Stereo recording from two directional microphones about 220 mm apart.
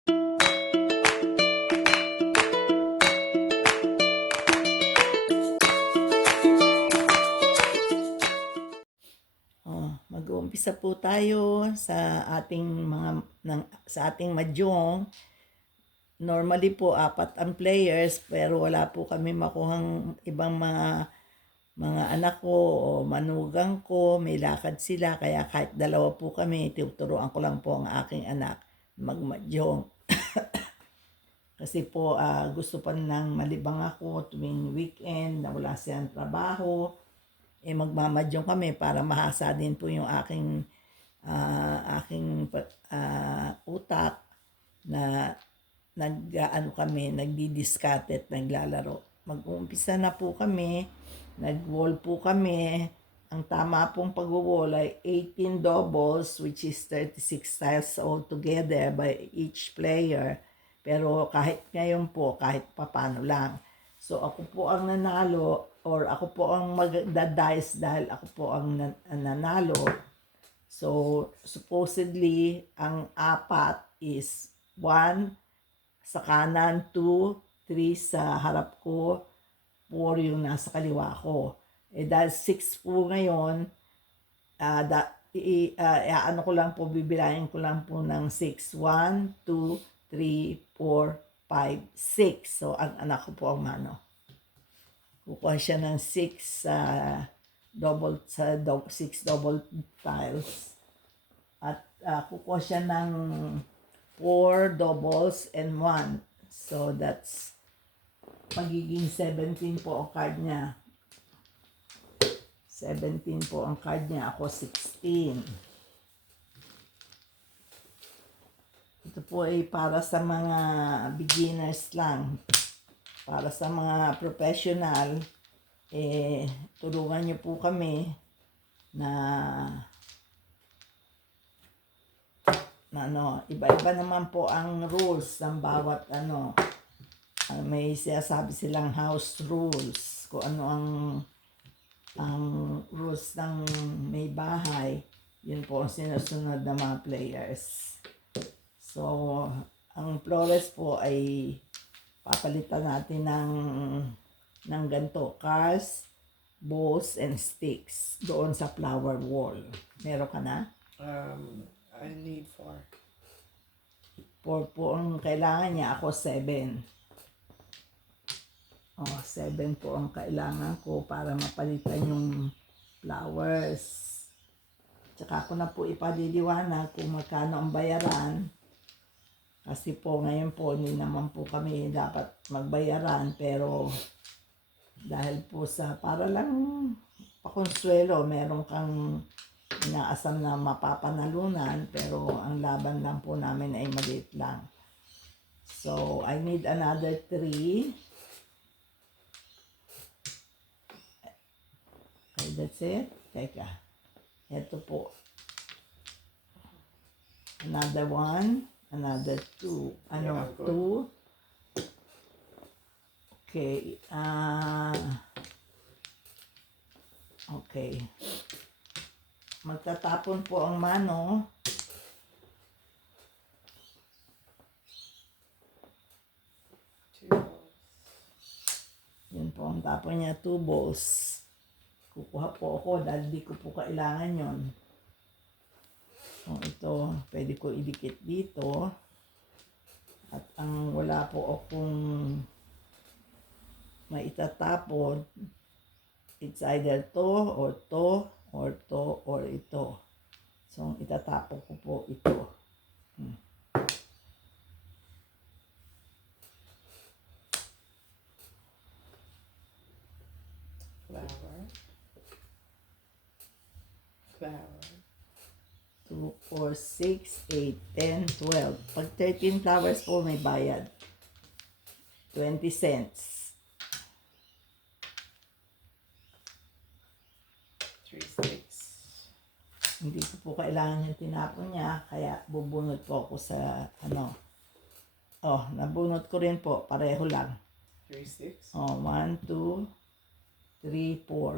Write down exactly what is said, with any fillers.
Mag-uumpisa po tayo sa ating mga ng, sa ating mahjong. Normally po apat ang players, pero wala po kami makuhang ibang mga mga anak ko o manugang ko, may lakad sila, kaya kahit dalawa po kami, tinuturuan ko lang po ang aking anak magmahjong. Kasi po uh, gusto pa nang malibang ako tuwing weekend na wala siyang trabaho. Eh magmamahjong kami para mahasa din po yung aking uh, aking uh, utak na nag ano kami nagdi-discard at naglalaro. Mag-uumpisa na po kami, nag-wall po kami. Ang tama pong pag-wall ay eighteen doubles, which is thirty-six tiles all together by each player. Pero kahit ngayon po, kahit papano lang. So ako po ang nanalo, or ako po ang magda-dice dahil ako po ang nanalo. So, supposedly, ang apat is one sa kanan, two, three sa harap ko, four yung nasa kaliwa ko. Eh dahil six po ngayon, uh, da, i, uh, ano ko lang po, bibilayin ko lang po ng six. one, two, three, four, five, six. So, ang anak ko po ang mano. Kukuha siya ng six uh, double sa do, six double tiles at uh, kukuha siya ng four doubles and one, so that's magiging seventeen po ang card niya. seventeen po ang card niya, ako sixteen. Ito po ay para sa mga beginners lang. Para sa mga professional, eh, tulungan niyo po kami na, na ano, iba-iba naman po ang rules ng bawat ano. Uh, may sinasabi silang house rules, kung ano ang ang rules ng may bahay, yun po ang sinusunod ng mga players. So, ang flores po ay papalitan natin ng ng ganito, cars, balls, and sticks doon sa flower wall. Meron ka na? Um, I need four. Four po ang kailangan niya. Ako seven. Oh, seven po ang kailangan ko para mapalitan yung flowers. Tsaka ko na po ipadiliwanag kung magkano ang bayaran. Kasi po ngayon po hindi naman po kami dapat magbayaran, pero dahil po sa para lang pakonsuelo, meron kang inaasam na mapapanalunan, pero ang laban lang po namin ay maliit lang. So I need another three. Okay, that's it. Teka, ito po another one. Another two. Ano? Yeah, two. Okay. Uh, okay. Magtatapon po ang mano. Two balls. Yun po ang tapon niya. Two balls. Kukuha po ako dahil di ko po kailangan yun. So, ito, pwede ko idikit dito. At ang wala po akong maitatapon, it's either to, or to, or to, or ito. So, itatapon ko po ito. Hmm. Flower. Flower. two, four, six, eight, ten, twelve. Pag thirteen flowers po, may bayad. twenty cents. three sticks. Hindi ko po kailangan yung tinapon niya, kaya bubunot po ako sa, ano. Oh, nabunot ko rin po. Pareho lang. three sticks? Oh, one, two, three, four.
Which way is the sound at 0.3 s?
Centre (ahead or behind).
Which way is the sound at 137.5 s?
35° left (ahead or behind).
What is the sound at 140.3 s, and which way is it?
Speech, 35° left (ahead or behind).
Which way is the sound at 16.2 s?
35° left (ahead or behind).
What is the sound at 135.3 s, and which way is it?
Speech, 35° left (ahead or behind).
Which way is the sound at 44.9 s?
35° left (ahead or behind).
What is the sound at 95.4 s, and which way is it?
Speech, 35° left (ahead or behind).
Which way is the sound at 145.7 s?
30° left (ahead or behind).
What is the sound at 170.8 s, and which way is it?
Speech, centre (ahead or behind).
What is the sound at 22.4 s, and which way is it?
Speech, 35° left (ahead or behind).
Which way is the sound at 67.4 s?
35° left (ahead or behind).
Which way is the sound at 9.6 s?
30° left (ahead or behind).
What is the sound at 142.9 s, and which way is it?
Speech, 35° left (ahead or behind).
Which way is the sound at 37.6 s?
35° left (ahead or behind).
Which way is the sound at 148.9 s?
30° left (ahead or behind).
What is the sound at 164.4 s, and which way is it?
Speech, 30° left (ahead or behind).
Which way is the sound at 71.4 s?
30° left (ahead or behind).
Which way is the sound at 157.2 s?
35° left (ahead or behind).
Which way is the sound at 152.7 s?
35° left (ahead or behind).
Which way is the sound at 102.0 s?
10° left (ahead or behind).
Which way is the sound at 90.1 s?
35° left (ahead or behind).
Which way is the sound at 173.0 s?
15° left (ahead or behind).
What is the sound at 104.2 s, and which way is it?
Speech, 30° left (ahead or behind).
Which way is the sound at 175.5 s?
30° left (ahead or behind).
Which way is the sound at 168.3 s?
5° right (ahead or behind).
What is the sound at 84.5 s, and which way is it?
Speech, 30° left (ahead or behind).